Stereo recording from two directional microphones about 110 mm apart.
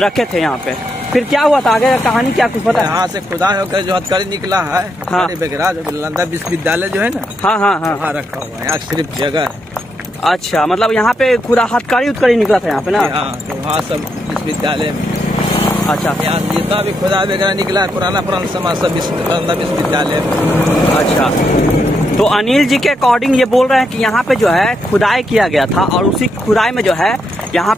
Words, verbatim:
रखे थे यहाँ पे। फिर क्या हुआ था आगे कहानी क्या कुछ पता है? यहाँ से खुदा होकर जो हथकड़ी निकला है, हाँ। बेगरा जो नालंदा विश्वविद्यालय जो है ना, हाँ हाँ हाँ हाँ रखा हुआ है, यहाँ सिर्फ जगह है। अच्छा, मतलब यहाँ पे खुदा हथकड़ी उथकड़ी निकला था यहाँ पे ना? हाँ, तो वहाँ सब विश्वविद्यालय में। अच्छा, यहाँ जितना भी खुदा वगैरह निकला है पुराना पुराना समाज सब नालंदा विश्वविद्यालय में। अच्छा, तो अनिल जी के अकॉर्डिंग ये बोल रहे हैं कि यहाँ पे जो है खुदाई किया गया था और उसी खुदाई में जो है यहाँ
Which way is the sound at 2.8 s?
35° right (ahead or behind).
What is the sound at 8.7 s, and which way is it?
Speech, 45° right (ahead or behind).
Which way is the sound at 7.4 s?
10° left (ahead or behind).